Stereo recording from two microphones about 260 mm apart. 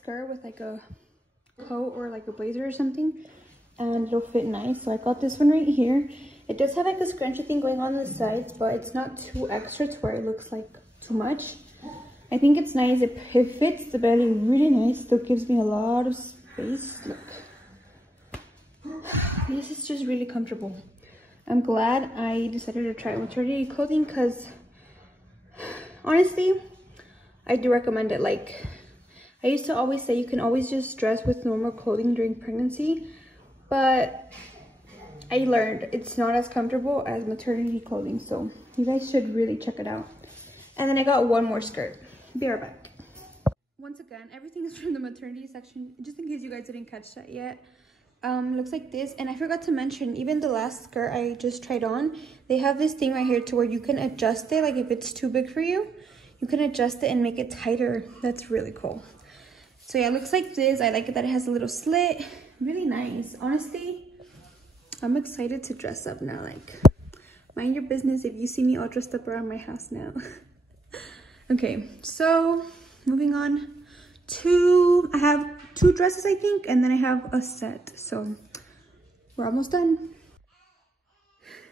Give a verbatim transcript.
skirt with like a coat or like a blazer or something, and it'll fit nice. So I got this one right here. It does have like a scrunchy thing going on the sides, but it's not too extra to where it looks like too much. I think it's nice. It, it fits the belly really nice. Still gives me a lot of space. Look, this is just really comfortable. I'm glad I decided to try maternity clothing, because honestly, I do recommend it. Like, I used to always say you can always just dress with normal clothing during pregnancy, but I learned it's not as comfortable as maternity clothing, so you guys should really check it out. And then I got one more skirt. Be right back. Once again, everything is from the maternity section, just in case you guys didn't catch that yet. Um, looks like this. And I forgot to mention, even the last skirt I just tried on, they have this thing right here to where you can adjust it. Like if it's too big for you, you can adjust it and make it tighter. That's really cool. So yeah, it looks like this. I like it that it has a little slit. Really nice. Honestly, I'm excited to dress up now. Like, mind your business if you see me all dressed up around my house now. Okay, so moving on to, I have two dresses, I think, and then I have a set. So we're almost done.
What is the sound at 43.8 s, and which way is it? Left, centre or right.
A woman's voice, centre.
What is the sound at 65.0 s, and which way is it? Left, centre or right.
A woman's voice, centre.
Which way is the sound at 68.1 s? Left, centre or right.
Centre.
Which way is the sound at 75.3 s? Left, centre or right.
Left.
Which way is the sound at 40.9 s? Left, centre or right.
Centre.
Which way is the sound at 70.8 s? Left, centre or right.
Centre.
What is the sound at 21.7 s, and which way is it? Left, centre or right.
A woman's voice, centre.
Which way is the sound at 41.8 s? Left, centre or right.
Centre.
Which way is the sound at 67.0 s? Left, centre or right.
Centre.